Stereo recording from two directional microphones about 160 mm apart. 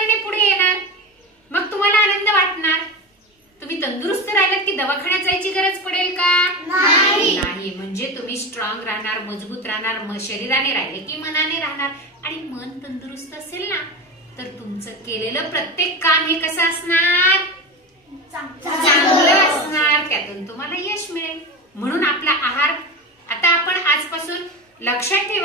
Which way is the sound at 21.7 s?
15° left (ahead or behind).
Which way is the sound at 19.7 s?
15° left (ahead or behind).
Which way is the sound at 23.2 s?
15° left (ahead or behind).